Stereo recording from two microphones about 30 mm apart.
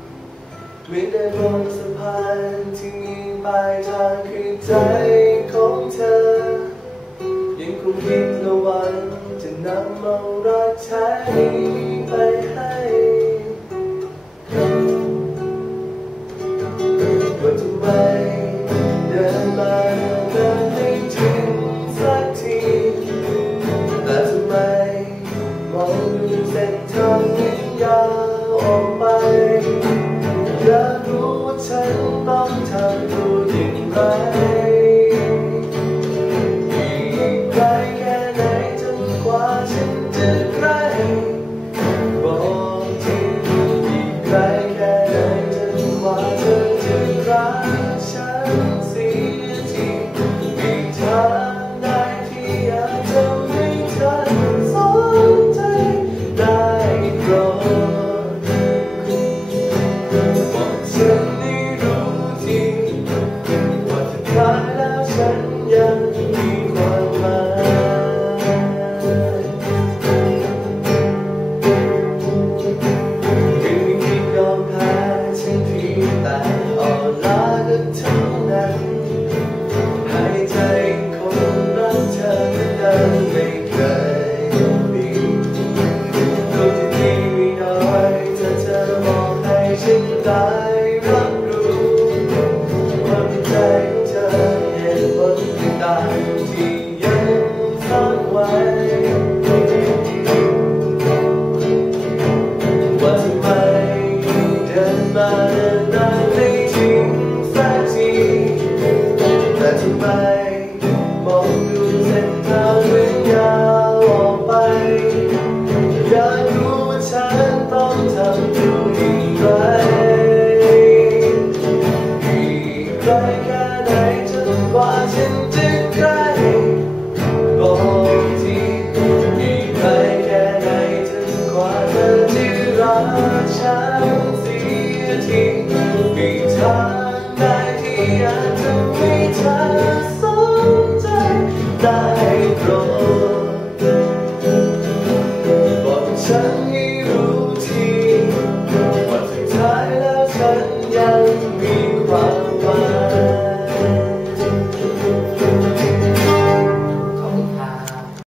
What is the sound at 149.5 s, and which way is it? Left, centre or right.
Music, centre.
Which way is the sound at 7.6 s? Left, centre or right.
Centre.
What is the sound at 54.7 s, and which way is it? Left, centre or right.
Music, centre.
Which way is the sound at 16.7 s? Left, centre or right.
Left.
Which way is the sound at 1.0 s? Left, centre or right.
Centre.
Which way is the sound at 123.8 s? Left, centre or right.
Centre.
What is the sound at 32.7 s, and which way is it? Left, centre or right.
Music, centre.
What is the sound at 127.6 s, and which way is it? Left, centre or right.
Music, centre.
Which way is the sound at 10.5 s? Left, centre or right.
Centre.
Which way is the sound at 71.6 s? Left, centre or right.
Centre.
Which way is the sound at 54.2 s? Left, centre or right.
Centre.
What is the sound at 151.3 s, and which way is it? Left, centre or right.
Music, centre.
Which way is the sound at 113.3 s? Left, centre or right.
Centre.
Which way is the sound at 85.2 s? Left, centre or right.
Centre.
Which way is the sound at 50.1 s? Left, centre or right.
Centre.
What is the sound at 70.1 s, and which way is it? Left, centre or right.
Music, centre.